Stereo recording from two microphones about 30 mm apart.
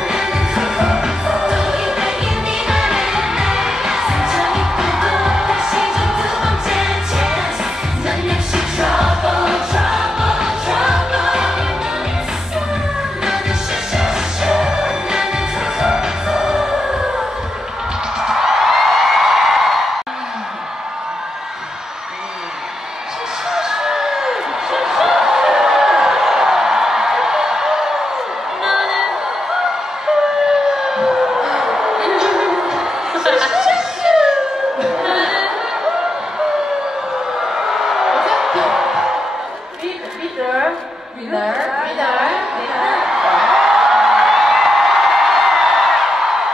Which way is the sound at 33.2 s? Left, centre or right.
Centre.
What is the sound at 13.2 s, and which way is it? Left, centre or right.
Music, centre.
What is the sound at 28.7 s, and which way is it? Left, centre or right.
Music, centre.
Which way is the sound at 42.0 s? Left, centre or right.
Centre.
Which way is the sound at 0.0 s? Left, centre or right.
Centre.